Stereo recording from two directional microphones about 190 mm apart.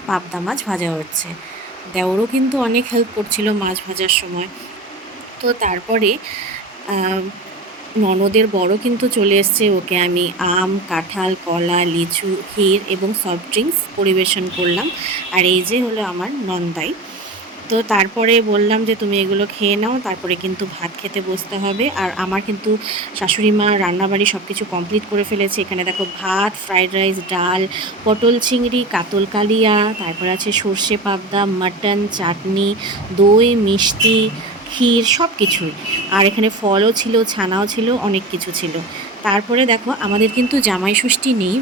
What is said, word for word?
পাবদা মাছ ভাজা হচ্ছে। দেওরও কিন্তু অনেক হেল্প করছিল মাছ ভাজার সময়। তো তারপরে ননদের বড় কিন্তু চলে এসছে, ওকে আমি আম, কাঁঠাল, কলা, লিচু, ক্ষীর এবং সফট ড্রিঙ্কস পরিবেশন করলাম। আর এই যে হলো আমার নন্দাই। তো তারপরে বললাম যে তুমি এগুলো খেয়ে নাও, তারপরে কিন্তু ভাত খেতে বসতে হবে। আর আমার কিন্তু শাশুড়ি মা রান্নাবাড়ি সব কিছু কমপ্লিট করে ফেলেছে। এখানে দেখো ভাত, ফ্রাইড রাইস, ডাল, পটল চিংড়ি, কাতল কালিয়া, তারপর আছে সর্ষে পাবদা, মাটন, চাটনি, দই, মিষ্টি, ক্ষীর, সব কিছুই। আর এখানে ফলও ছিল, ছানাও ছিল, অনেক কিছু ছিল। তারপরে দেখো আমাদের কিন্তু জামাই ষষ্ঠী নেই,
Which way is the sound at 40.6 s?
Centre (ahead or behind).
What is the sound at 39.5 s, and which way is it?
Speech, 25° right (ahead or behind).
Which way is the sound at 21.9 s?
Centre (ahead or behind).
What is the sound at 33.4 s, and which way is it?
Speech, 25° right (ahead or behind).